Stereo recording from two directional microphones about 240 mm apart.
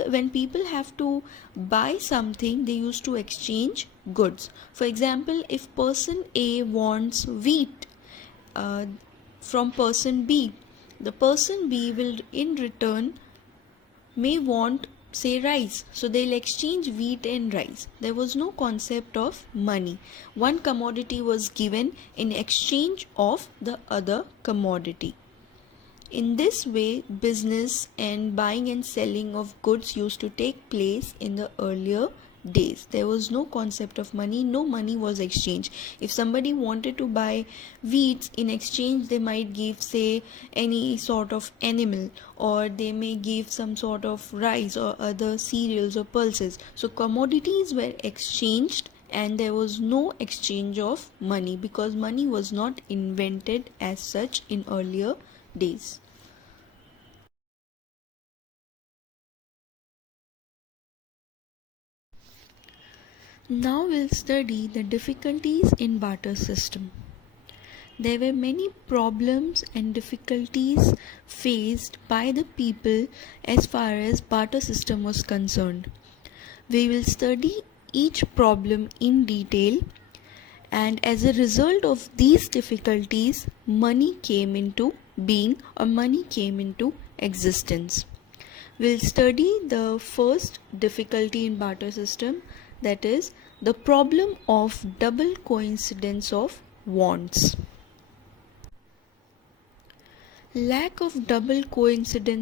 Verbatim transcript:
When people have to buy something, they used to exchange goods. For example, if person A wants wheat uh, from person B, the person B will in return may want, say, rice. So they'll exchange wheat and rice. There was no concept of money. One commodity was given in exchange of the other commodity. In this way, business and buying and selling of goods used to take place in the earlier days. There was no concept of money. No money was exchanged. If somebody wanted to buy wheat, in exchange they might give, say, any sort of animal, or they may give some sort of rice or other cereals or pulses. So commodities were exchanged and there was no exchange of money, because money was not invented as such in earlier days. Now we'll study the difficulties in barter system. There were many problems and difficulties faced by the people as far as barter system was concerned. We will study each problem in detail, and as a result of these difficulties, money came into being or money came into existence. We'll study the first difficulty in barter system, that is the problem of double coincidence of wants. Lack of double coincidence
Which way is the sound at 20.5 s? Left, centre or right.
Left.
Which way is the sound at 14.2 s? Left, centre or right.
Left.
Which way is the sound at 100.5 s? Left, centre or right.
Left.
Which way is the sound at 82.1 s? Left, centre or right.
Left.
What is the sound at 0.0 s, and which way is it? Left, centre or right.
A woman's voice, left.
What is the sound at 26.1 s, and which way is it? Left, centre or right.
Speech, left.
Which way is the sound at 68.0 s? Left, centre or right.
Left.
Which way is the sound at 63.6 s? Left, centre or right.
Left.